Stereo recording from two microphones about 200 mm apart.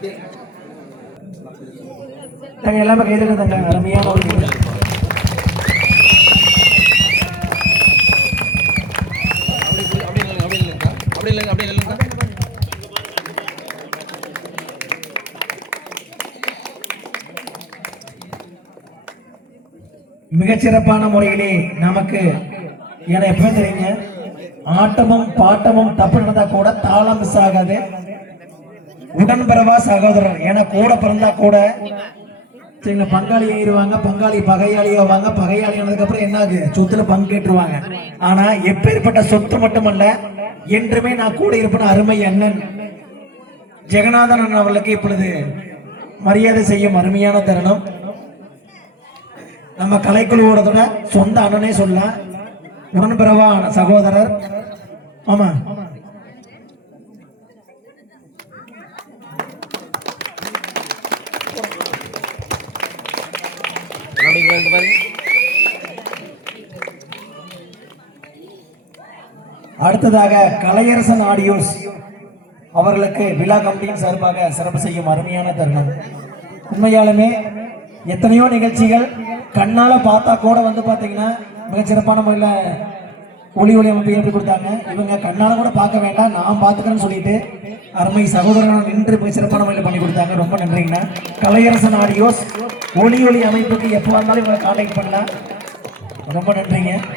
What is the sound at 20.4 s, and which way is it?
A man's voice, 55° right (ahead or behind).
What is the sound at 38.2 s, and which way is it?
A man's voice, 55° right (ahead or behind).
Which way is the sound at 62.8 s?
60° right (ahead or behind).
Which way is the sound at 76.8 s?
35° right (ahead or behind).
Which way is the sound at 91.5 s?
45° right (ahead or behind).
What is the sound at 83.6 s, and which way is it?
A man's voice, 35° right (ahead or behind).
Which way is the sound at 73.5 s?
30° right (ahead or behind).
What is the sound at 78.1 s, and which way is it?
A man's voice, 35° right (ahead or behind).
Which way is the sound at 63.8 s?
55° right (ahead or behind).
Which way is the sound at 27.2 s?
55° right (ahead or behind).